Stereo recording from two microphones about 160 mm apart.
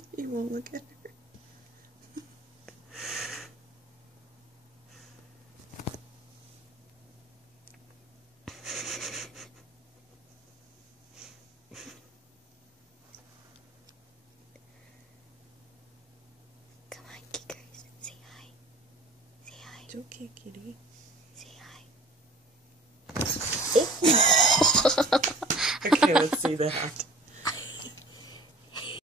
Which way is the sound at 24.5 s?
5° left (ahead or behind).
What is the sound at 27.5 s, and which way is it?
Sneeze, 25° left (ahead or behind).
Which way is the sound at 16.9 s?
5° left (ahead or behind).